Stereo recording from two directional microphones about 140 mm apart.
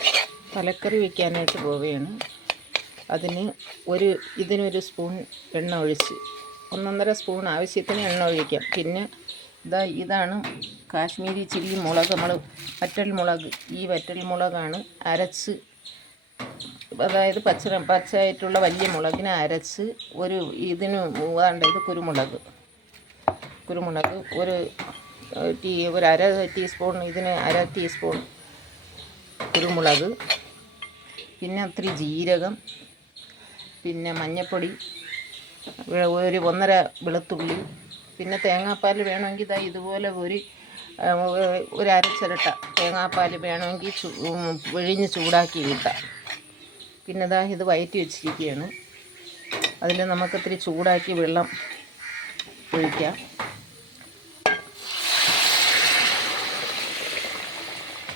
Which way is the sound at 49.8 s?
25° right (ahead or behind).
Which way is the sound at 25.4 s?
20° right (ahead or behind).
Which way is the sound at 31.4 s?
20° right (ahead or behind).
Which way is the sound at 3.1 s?
30° right (ahead or behind).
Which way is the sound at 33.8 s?
25° right (ahead or behind).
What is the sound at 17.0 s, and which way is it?
Speech, 30° right (ahead or behind).